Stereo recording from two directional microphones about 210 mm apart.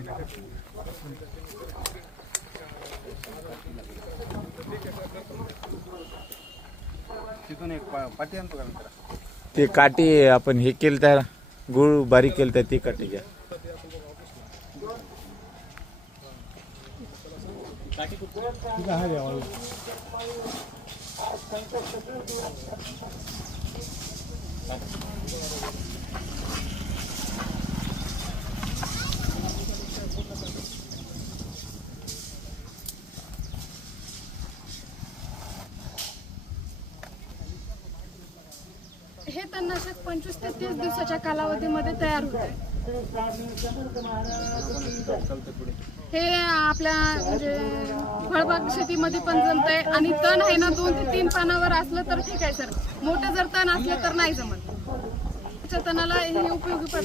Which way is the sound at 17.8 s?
35° left (ahead or behind).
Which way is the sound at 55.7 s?
5° left (ahead or behind).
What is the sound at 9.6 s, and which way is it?
Speech, 10° left (ahead or behind).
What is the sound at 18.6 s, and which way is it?
Speech, 40° right (ahead or behind).